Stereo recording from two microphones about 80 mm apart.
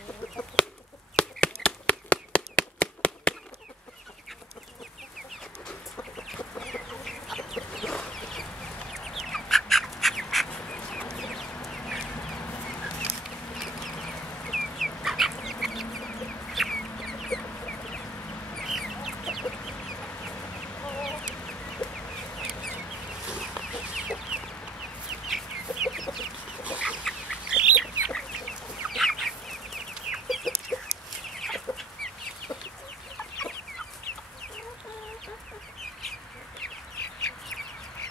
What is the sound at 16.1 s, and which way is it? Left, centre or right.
Chicken, centre.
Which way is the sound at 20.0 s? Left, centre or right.
Centre.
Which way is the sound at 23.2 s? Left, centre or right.
Centre.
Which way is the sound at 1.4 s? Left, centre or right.
Centre.